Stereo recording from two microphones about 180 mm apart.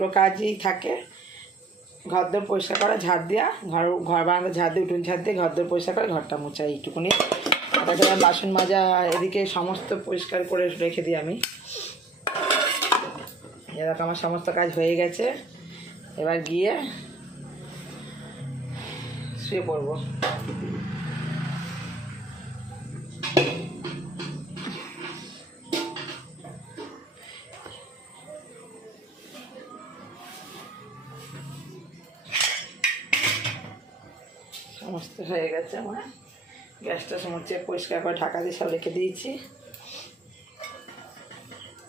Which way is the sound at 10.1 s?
25° left (ahead or behind).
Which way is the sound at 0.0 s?
30° left (ahead or behind).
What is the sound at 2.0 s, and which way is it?
Speech, 20° left (ahead or behind).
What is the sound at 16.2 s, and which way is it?
Speech, 30° left (ahead or behind).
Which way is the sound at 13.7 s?
35° left (ahead or behind).